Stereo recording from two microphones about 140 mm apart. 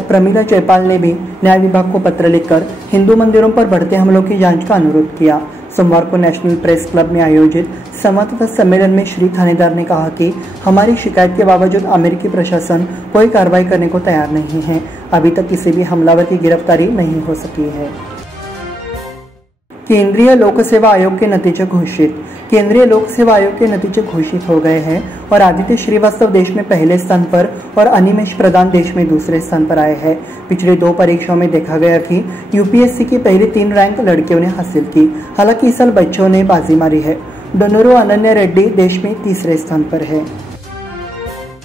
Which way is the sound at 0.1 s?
15° left (ahead or behind).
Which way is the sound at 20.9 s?
15° left (ahead or behind).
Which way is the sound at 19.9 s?
15° left (ahead or behind).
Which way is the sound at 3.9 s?
15° left (ahead or behind).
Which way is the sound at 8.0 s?
15° left (ahead or behind).